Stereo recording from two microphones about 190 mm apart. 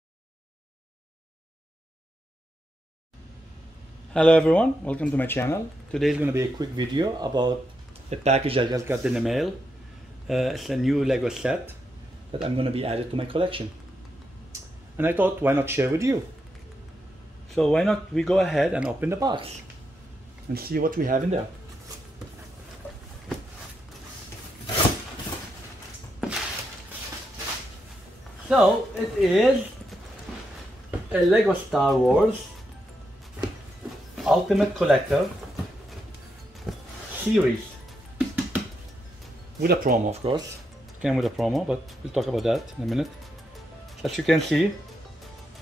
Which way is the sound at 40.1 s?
30° right (ahead or behind).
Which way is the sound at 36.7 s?
Centre (ahead or behind).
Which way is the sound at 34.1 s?
Centre (ahead or behind).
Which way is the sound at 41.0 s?
Centre (ahead or behind).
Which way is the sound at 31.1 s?
5° right (ahead or behind).